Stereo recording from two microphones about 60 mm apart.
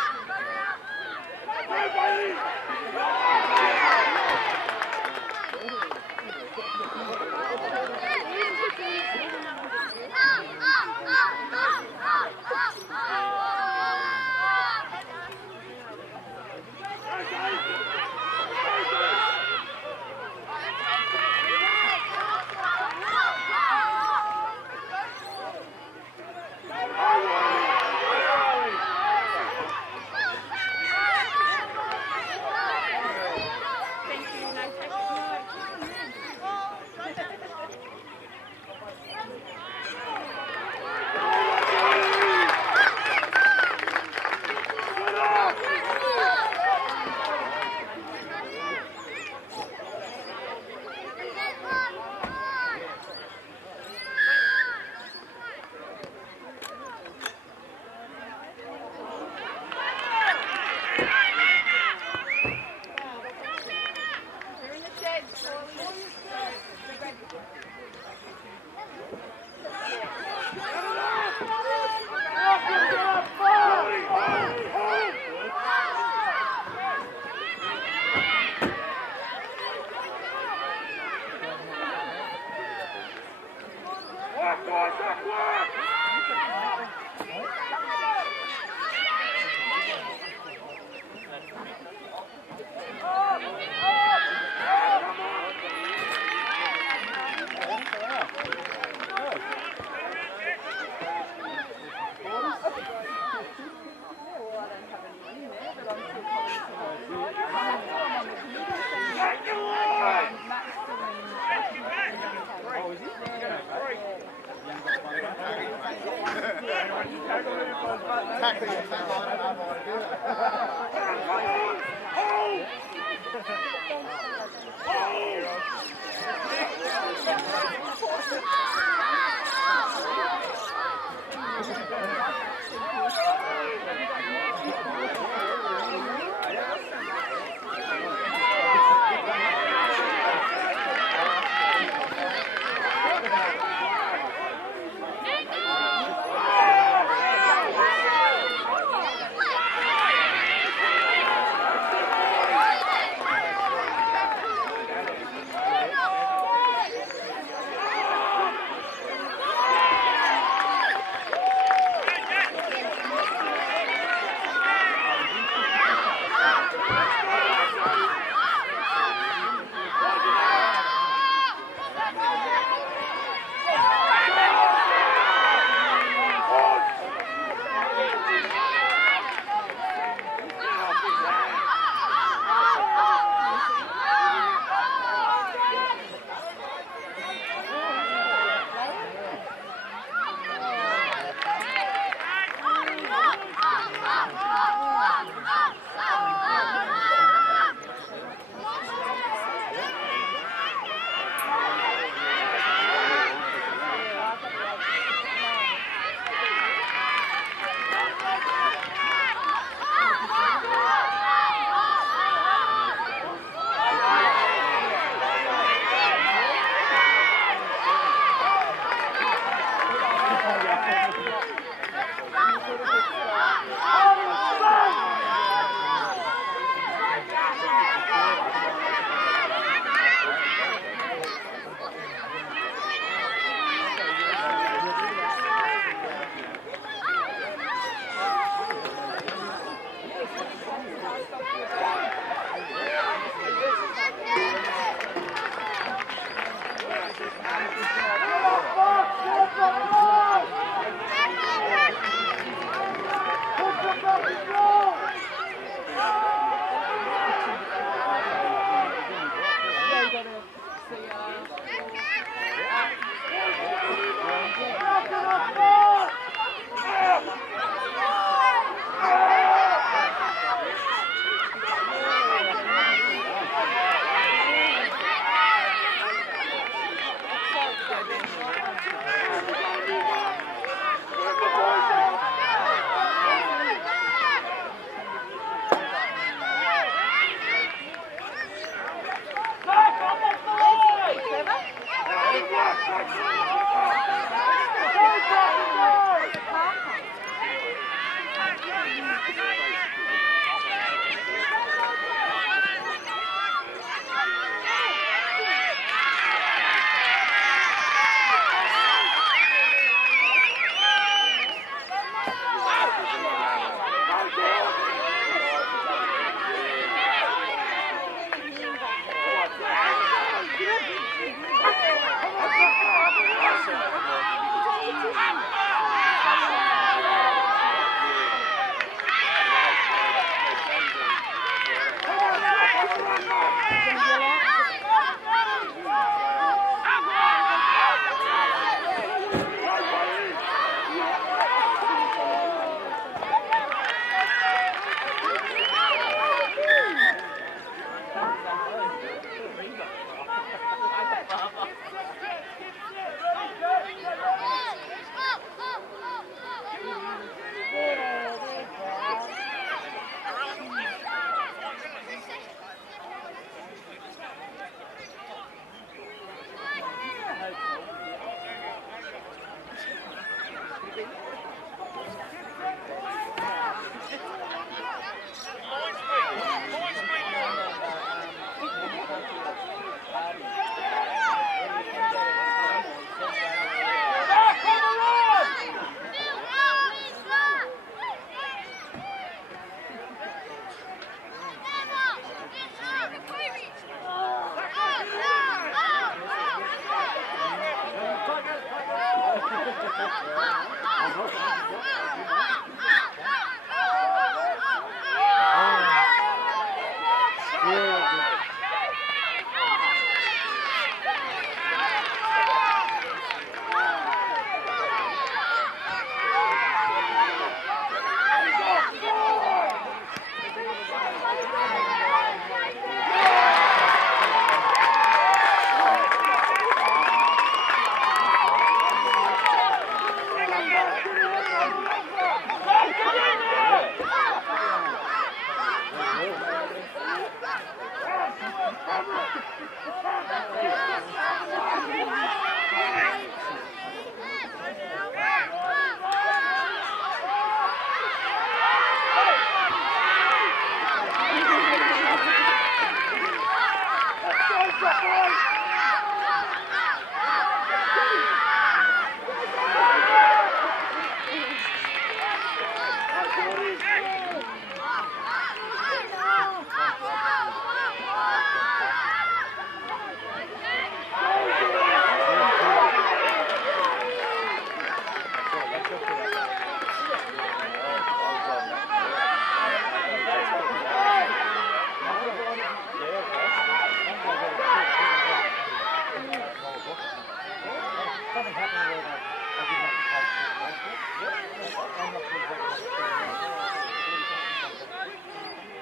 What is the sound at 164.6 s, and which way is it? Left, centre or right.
Run, centre.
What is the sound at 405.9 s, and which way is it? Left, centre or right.
Run, left.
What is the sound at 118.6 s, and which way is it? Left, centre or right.
Speech, left.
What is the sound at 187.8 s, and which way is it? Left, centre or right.
Run, centre.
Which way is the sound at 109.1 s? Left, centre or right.
Left.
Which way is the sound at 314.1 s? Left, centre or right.
Left.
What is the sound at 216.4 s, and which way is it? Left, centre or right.
Run, centre.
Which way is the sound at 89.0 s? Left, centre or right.
Centre.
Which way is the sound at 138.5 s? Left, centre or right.
Centre.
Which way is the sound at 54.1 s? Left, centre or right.
Centre.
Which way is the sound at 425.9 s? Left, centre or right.
Left.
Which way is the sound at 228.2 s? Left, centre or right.
Left.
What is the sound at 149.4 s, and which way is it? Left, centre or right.
Run, centre.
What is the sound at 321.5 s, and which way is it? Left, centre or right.
Run, left.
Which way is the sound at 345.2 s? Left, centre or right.
Centre.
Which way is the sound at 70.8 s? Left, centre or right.
Left.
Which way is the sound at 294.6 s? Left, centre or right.
Centre.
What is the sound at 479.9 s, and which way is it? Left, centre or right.
Run, right.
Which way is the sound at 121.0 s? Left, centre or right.
Left.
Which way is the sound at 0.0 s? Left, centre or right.
Centre.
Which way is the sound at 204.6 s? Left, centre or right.
Centre.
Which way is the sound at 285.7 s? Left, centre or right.
Right.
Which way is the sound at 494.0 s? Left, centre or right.
Centre.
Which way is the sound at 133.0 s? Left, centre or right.
Right.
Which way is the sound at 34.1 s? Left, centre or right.
Left.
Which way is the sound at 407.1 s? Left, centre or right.
Centre.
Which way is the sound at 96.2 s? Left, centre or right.
Centre.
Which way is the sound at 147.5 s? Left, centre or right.
Right.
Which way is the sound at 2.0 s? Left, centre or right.
Left.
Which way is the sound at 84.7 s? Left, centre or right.
Left.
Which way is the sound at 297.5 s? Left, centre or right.
Centre.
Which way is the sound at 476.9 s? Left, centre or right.
Left.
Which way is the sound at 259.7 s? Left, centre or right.
Centre.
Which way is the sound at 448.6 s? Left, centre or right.
Centre.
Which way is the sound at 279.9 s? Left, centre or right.
Left.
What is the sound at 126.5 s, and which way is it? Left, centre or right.
Chatter, left.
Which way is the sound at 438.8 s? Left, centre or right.
Centre.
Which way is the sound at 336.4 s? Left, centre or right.
Centre.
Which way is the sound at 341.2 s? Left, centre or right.
Left.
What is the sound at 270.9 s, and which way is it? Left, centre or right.
Run, right.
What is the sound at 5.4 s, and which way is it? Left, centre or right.
Run, centre.